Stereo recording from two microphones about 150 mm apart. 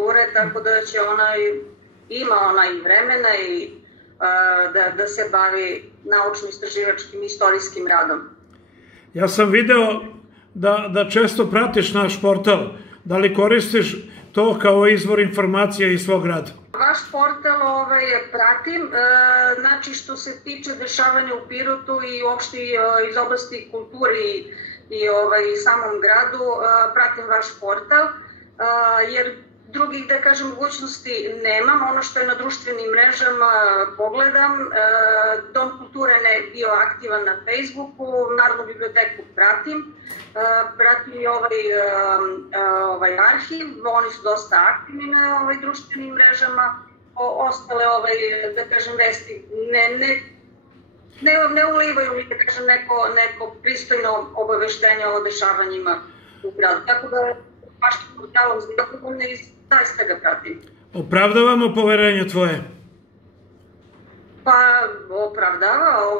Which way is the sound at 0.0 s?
40° left (ahead or behind).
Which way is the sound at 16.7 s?
40° left (ahead or behind).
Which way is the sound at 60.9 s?
10° left (ahead or behind).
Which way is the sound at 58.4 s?
45° left (ahead or behind).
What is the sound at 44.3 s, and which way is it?
A man's voice, 45° left (ahead or behind).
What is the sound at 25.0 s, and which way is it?
A man's voice, 45° left (ahead or behind).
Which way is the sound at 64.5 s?
40° left (ahead or behind).